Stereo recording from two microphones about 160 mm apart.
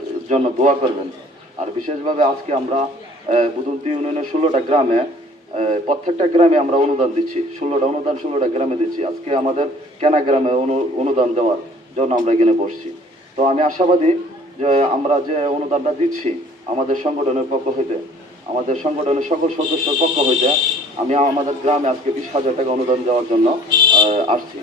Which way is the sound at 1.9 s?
55° right (ahead or behind).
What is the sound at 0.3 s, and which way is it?
A man's voice, 50° right (ahead or behind).